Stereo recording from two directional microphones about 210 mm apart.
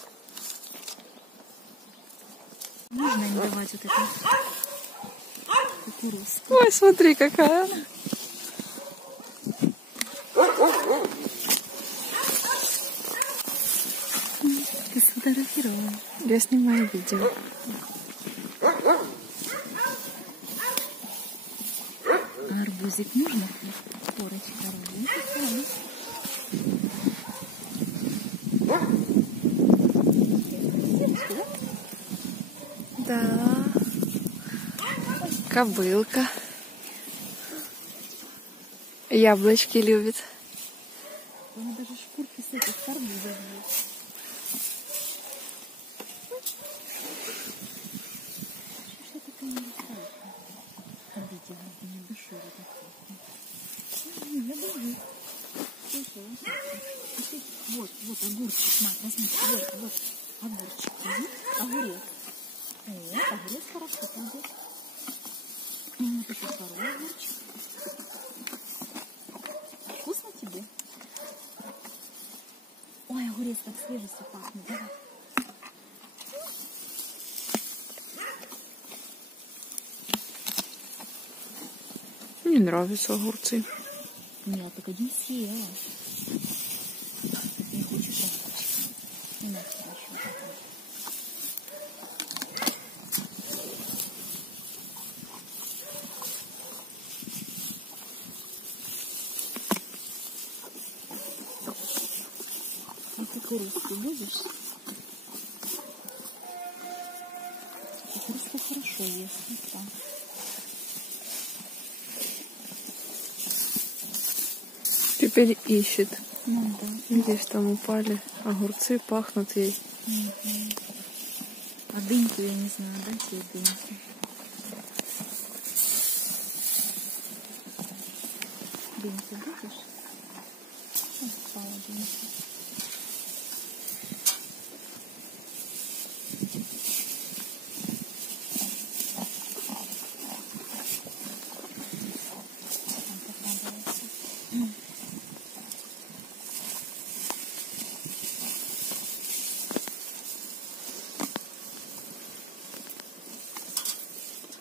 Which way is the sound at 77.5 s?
Centre (ahead or behind).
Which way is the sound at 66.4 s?
20° right (ahead or behind).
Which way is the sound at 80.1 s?
Centre (ahead or behind).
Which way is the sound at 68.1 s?
15° right (ahead or behind).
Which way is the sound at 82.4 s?
Centre (ahead or behind).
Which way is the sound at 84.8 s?
30° right (ahead or behind).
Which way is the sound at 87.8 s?
35° right (ahead or behind).